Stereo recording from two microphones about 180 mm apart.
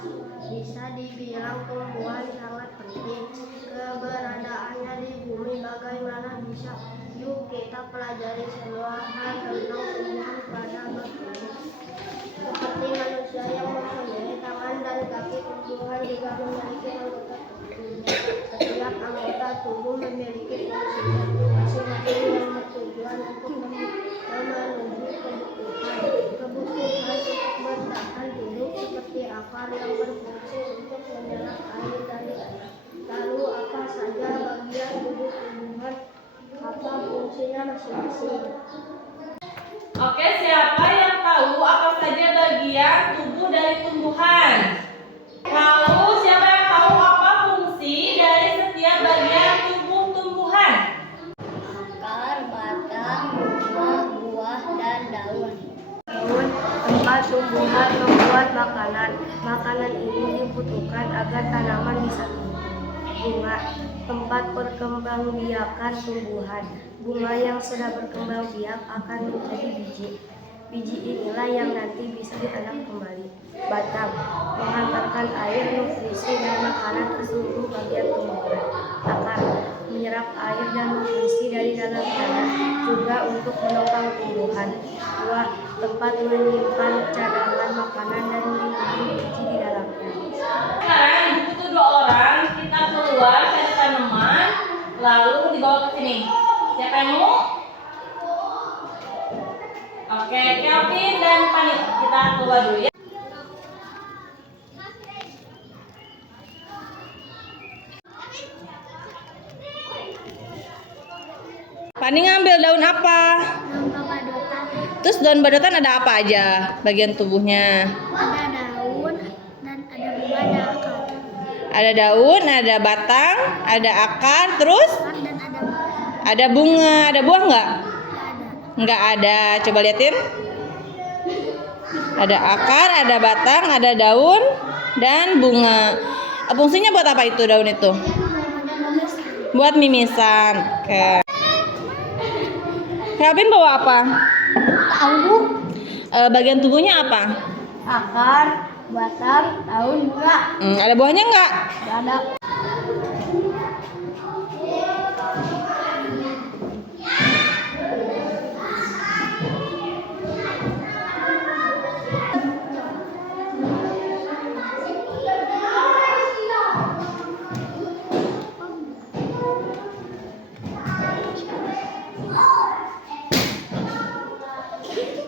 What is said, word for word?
Bisa dibilang tumbuhan sangat penting. Keberadaannya di bumi bagaimana bisa? Yuk kita pelajari semua hal tentang tumbuhan pada bertumbuh. Seperti manusia yang mempunyai tangan dan kaki, tumbuhan juga memiliki anggota tubuhnya. Setiap anggota tubuh memiliki fungsinya masing-masing yang bertujuan untuk memenuhi kebutuhan. Kebutuhan untuk bertahan hidup seperti akar yang berfungsi untuk menyerap air dari tanah. Lalu apa saja bagian tubuh tumbuhan? Apa fungsinya masing-masing? Oke, siapa yang tahu apa saja bagian tubuh dari tumbuhan? Lalu siapa yang tahu apa fungsi dari setiap bagian tubuh tumbuhan? Akar, batang, bunga, buah, dan daun. Daun, tempat tumbuhan membuat makanan. Makanan ini dibutuhkan agar tanaman bisa tumbuh. Bunga, tempat perkembangbiakan tumbuhan. Bunga yang sudah berkembang biak akan menjadi biji. Biji inilah yang nanti bisa ditanam kembali. Batang, menghantarkan air, nutrisi, dan makanan ke seluruh bagian tumbuhan. Akar, menyerap air dan nutrisi dari dalam tanah, juga untuk menopang tumbuhan. Buah, tempat menyimpan cadangan makanan dan melindungi biji di dalamnya. Sekarang butuh dua orang, kita keluar cari tanaman, lalu dibawa ke sini. Siapa yang mau? Oke, Kelvin dan Pani, kita keluar dulu ya. Pani ngambil daun apa? Daun badotan. Terus daun badotan ada apa aja bagian tubuhnya? Ada daun dan ada bunga, ada akar. Ada daun, ada batang, ada akar, terus? Dan ada bunga. Ada bunga, ada buah nggak? Nggak ada. Coba liatin. Ada akar, ada batang, ada daun, dan bunga. Fungsinya buat apa itu daun itu? Buat mimisan. Oke. Kelvin bawa apa? Tahu. E, bagian tubuhnya apa? Akar, batang, daun, bunga. Hmm, ada buahnya nggak? Nggak ada.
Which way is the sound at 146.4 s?
45° left (ahead or behind).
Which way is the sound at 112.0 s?
50° left (ahead or behind).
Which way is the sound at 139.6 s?
35° left (ahead or behind).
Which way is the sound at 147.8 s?
15° left (ahead or behind).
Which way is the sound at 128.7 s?
35° left (ahead or behind).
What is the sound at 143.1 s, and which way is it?
Speech, 40° left (ahead or behind).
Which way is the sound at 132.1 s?
35° left (ahead or behind).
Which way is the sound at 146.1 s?
30° left (ahead or behind).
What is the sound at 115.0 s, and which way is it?
A woman's voice, 45° left (ahead or behind).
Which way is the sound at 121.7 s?
40° left (ahead or behind).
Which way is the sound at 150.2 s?
25° left (ahead or behind).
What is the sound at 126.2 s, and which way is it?
A woman's voice, 35° left (ahead or behind).